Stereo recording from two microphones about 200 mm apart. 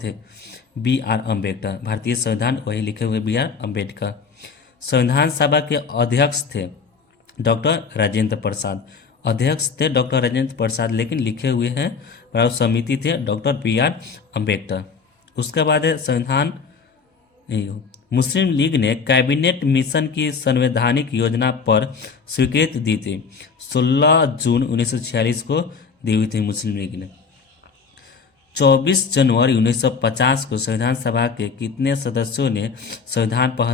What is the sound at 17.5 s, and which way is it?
Speech, 60° left (ahead or behind).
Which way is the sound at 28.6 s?
60° left (ahead or behind).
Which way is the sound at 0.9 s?
60° left (ahead or behind).